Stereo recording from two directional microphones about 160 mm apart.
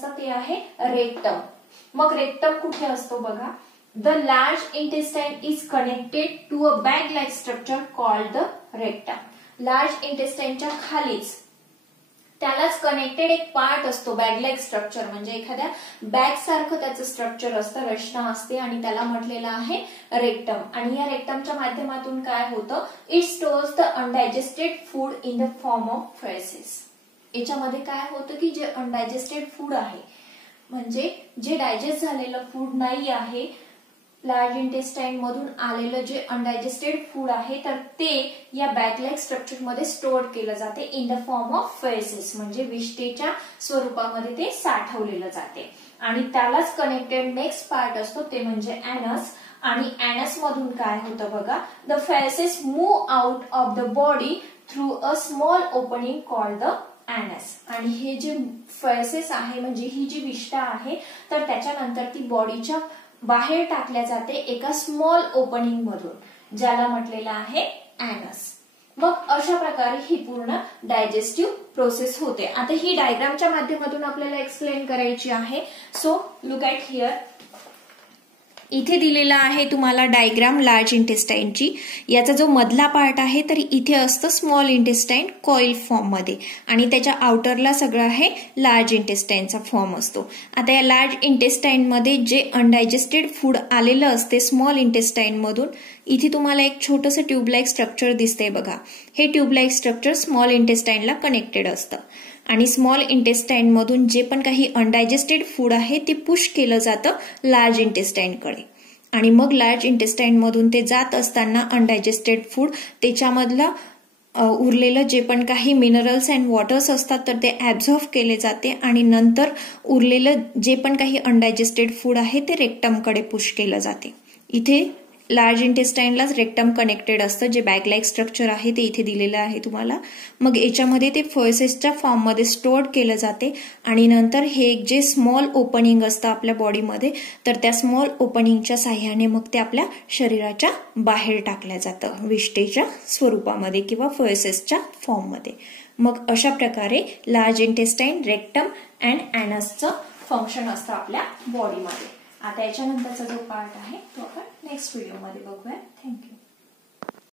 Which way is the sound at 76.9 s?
20° left (ahead or behind).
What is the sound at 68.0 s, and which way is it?
A woman's voice, 25° left (ahead or behind).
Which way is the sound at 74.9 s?
65° left (ahead or behind).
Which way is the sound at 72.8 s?
30° left (ahead or behind).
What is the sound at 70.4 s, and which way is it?
A woman's voice, 25° left (ahead or behind).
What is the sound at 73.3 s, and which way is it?
A woman's voice, 50° left (ahead or behind).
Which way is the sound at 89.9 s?
70° left (ahead or behind).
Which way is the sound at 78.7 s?
70° left (ahead or behind).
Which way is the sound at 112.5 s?
65° left (ahead or behind).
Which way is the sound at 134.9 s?
65° left (ahead or behind).